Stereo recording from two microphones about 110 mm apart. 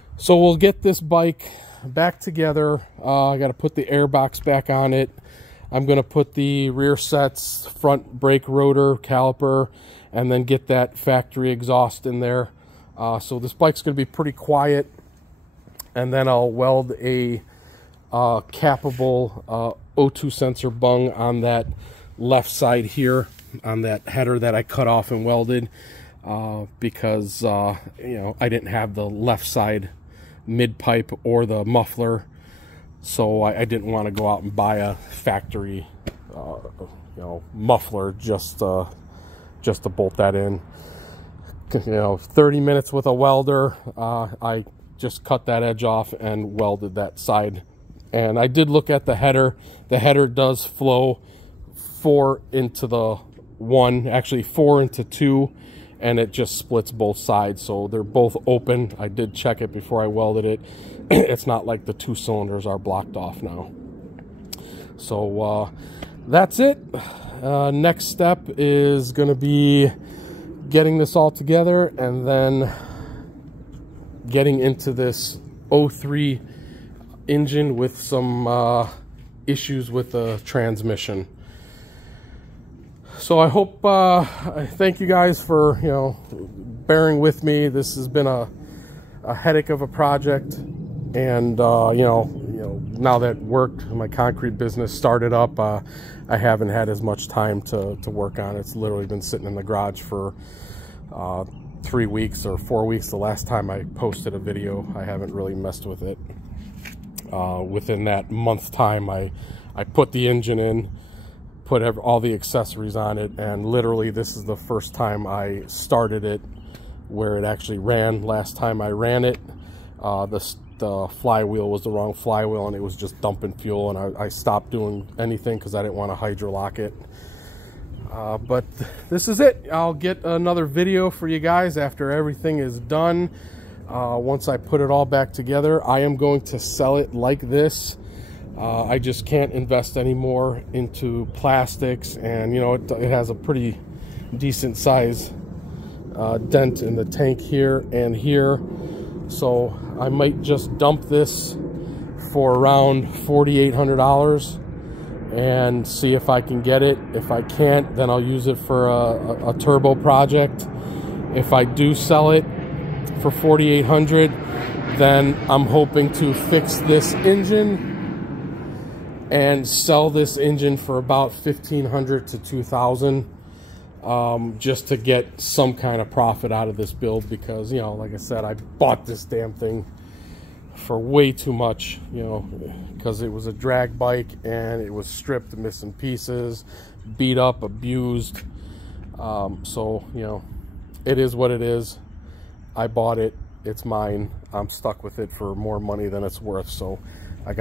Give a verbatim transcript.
So we'll get this bike back together. Uh, I got to put the air box back on it. I'm going to put the rear sets, front brake rotor, caliper, and then get that factory exhaust in there. Uh, so this bike's going to be pretty quiet. And then I'll weld a uh, capable uh, O two sensor bung on that left side here, on that header that I cut off and welded, uh, because uh, you know, I didn't have the left side mid pipe or the muffler, so I, I didn't want to go out and buy a factory uh, you know, muffler just uh, just to bolt that in. You know, thirty minutes with a welder. uh, I just cut that edge off and welded that side. And I did look at the header. The header does flow four into the one, actually four into two, and it just splits both sides, so they're both open. I did check it before I welded it. It's not like the two cylinders are blocked off now. So uh, that's it. Uh, next step is going to be getting this all together and then getting into this oh three engine with some uh, issues with the transmission. So I hope, uh, I thank you guys for, you know, bearing with me. This has been a, a headache of a project, and uh, you know, you know, now that work, my concrete business started up, uh, I haven't had as much time to to work on it. It's literally been sitting in the garage for uh, three weeks or four weeks. The last time I posted a video, I haven't really messed with it. Uh, within that month time, I I put the engine in, put all the accessories on it, and literally this is the first time I started it where it actually ran. Last time I ran it, uh, the, the flywheel was the wrong flywheel and it was just dumping fuel, and I, I stopped doing anything because I didn't want to hydrolock it. Uh, but this is it. I'll get another video for you guys after everything is done. Uh, once I put it all back together, I am going to sell it like this. Uh, I just can't invest anymore into plastics, and you know, it, it has a pretty decent size uh, dent in the tank here and here, so I might just dump this for around forty-eight hundred dollars and see if I can get it. If I can't, then I'll use it for a, a, a turbo project. If I do sell it for forty-eight hundred dollars, then I'm hoping to fix this engine and sell this engine for about fifteen hundred to two thousand, um, just to get some kind of profit out of this build, because, you know, like I said, I bought this damn thing for way too much, you know, because it was a drag bike and it was stripped, missing pieces, beat up, abused. Um, so, you know, it is what it is. I bought it. It's mine. I'm stuck with it for more money than it's worth. So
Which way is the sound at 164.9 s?
55° left (ahead or behind).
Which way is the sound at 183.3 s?
25° left (ahead or behind).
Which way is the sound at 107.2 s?
90° left.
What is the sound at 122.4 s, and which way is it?
Speech, 25° left (ahead or behind).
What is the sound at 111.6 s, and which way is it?
Speech, 50° left (ahead or behind).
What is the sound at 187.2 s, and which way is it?
Speech, 45° left (ahead or behind).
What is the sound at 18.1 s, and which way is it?
Speech, 45° left (ahead or behind).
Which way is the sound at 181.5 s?
90° left.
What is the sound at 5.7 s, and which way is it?
Speech, 75° left (ahead or behind).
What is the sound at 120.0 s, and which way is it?
Speech, 35° left (ahead or behind).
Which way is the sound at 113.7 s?
30° left (ahead or behind).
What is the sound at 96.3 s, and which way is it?
Speech, 15° left (ahead or behind).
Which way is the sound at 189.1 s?
45° left (ahead or behind).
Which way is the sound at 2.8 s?
45° left (ahead or behind).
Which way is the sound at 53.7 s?
90° left.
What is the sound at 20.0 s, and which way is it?
Speech, 55° left (ahead or behind).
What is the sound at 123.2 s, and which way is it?
Speech, 50° left (ahead or behind).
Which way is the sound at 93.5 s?
10° left (ahead or behind).